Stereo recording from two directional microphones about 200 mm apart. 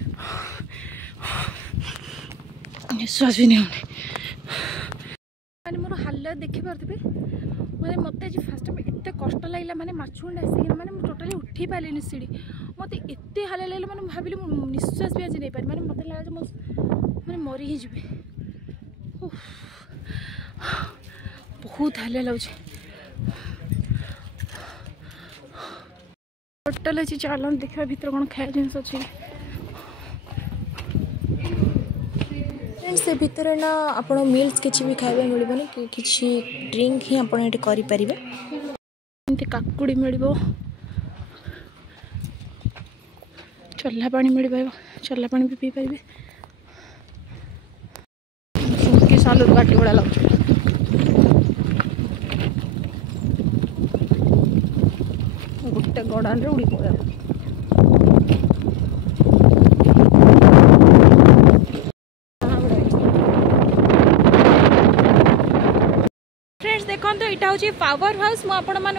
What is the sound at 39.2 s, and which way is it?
Speech, centre (ahead or behind).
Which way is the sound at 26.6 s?
Centre (ahead or behind).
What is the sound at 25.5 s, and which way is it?
Gasp, centre (ahead or behind).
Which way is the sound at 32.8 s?
20° left (ahead or behind).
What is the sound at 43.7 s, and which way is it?
Speech, 5° right (ahead or behind).